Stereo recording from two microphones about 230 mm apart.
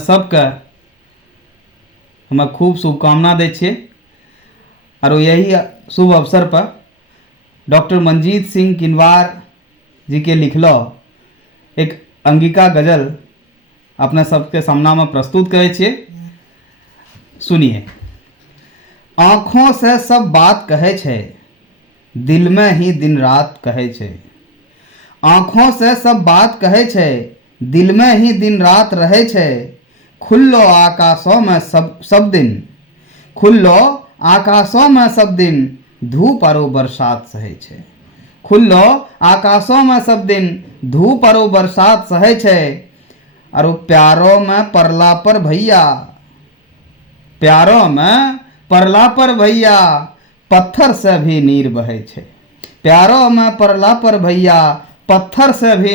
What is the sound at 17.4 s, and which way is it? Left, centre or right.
Speech, left.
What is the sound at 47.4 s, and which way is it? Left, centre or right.
A man's voice, left.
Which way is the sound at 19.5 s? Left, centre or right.
Left.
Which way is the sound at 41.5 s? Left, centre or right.
Left.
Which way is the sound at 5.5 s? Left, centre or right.
Left.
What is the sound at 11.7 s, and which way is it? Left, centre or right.
A man's voice, left.